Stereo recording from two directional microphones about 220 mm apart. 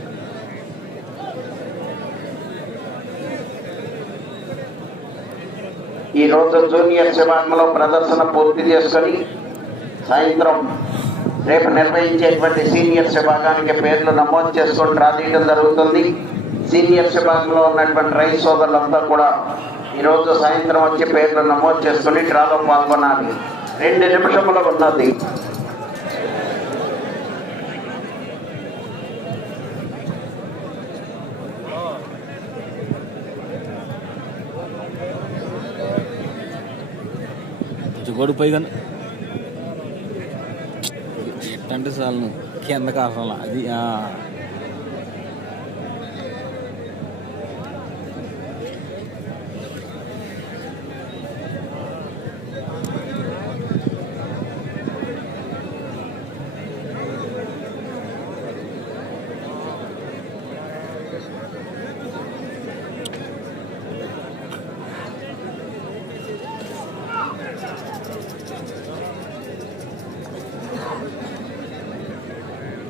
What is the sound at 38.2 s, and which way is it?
A man's voice, 30° right (ahead or behind).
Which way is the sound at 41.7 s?
30° right (ahead or behind).